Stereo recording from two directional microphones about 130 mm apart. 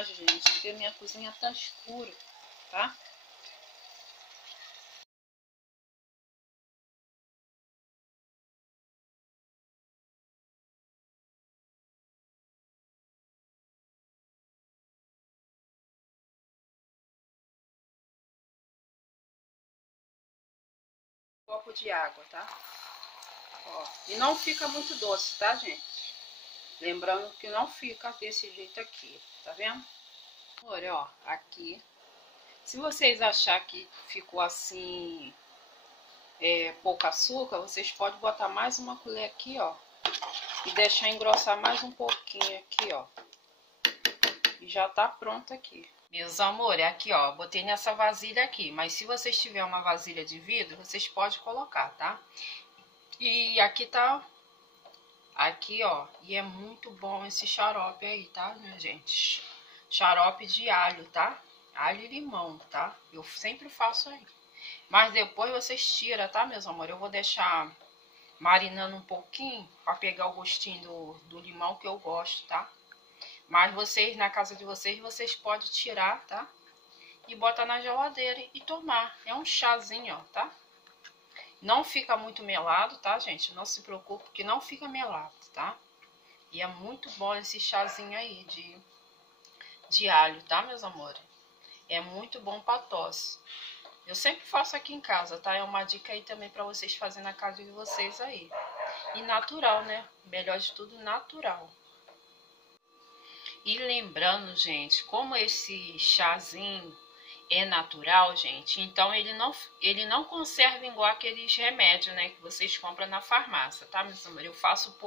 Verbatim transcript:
Gente, porque minha cozinha tá escura, tá? Um copo de água, tá? Ó, e não fica muito doce, tá, gente? Lembrando que não fica desse jeito aqui, tá vendo? Olha, ó, aqui. Se vocês acharem que ficou assim, é, pouco açúcar, vocês podem botar mais uma colher aqui, ó. E deixar engrossar mais um pouquinho aqui, ó. E já tá pronto aqui. Meus amores, aqui, ó, botei nessa vasilha aqui. Mas se vocês tiverem uma vasilha de vidro, vocês podem colocar, tá? E aqui tá... Aqui, ó, e é muito bom esse xarope aí, tá, minha gente? Xarope de alho, tá? Alho e limão, tá? Eu sempre faço aí. Mas depois vocês tiram, tá, meus amores? Eu vou deixar marinando um pouquinho pra pegar o gostinho do, do limão que eu gosto, tá? Mas vocês, na casa de vocês, vocês podem tirar, tá? E botar na geladeira e tomar. É um chazinho, ó, tá? Não fica muito melado, tá, gente? Não se preocupe, que não fica melado, tá? E é muito bom esse chazinho aí de, de alho, tá, meus amores? É muito bom pra tosse. Eu sempre faço aqui em casa, tá? É uma dica aí também pra vocês fazerem na casa de vocês aí. E natural, né? Melhor de tudo, natural. E lembrando, gente, como esse chazinho é natural, gente, então ele não, ele não conserva igual aqueles remédios, né, que vocês compram na farmácia, tá, meus amores? Eu faço por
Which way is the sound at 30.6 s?
15° left (ahead or behind).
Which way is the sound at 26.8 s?
5° left (ahead or behind).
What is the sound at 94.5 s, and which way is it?
Speech, centre (ahead or behind).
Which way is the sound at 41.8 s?
10° right (ahead or behind).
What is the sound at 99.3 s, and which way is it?
A woman's voice, 15° right (ahead or behind).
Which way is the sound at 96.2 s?
Centre (ahead or behind).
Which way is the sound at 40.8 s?
15° left (ahead or behind).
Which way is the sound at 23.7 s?
Centre (ahead or behind).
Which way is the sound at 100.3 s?
Centre (ahead or behind).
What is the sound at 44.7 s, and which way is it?
Speech, 15° left (ahead or behind).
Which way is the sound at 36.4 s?
15° left (ahead or behind).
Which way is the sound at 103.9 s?
5° right (ahead or behind).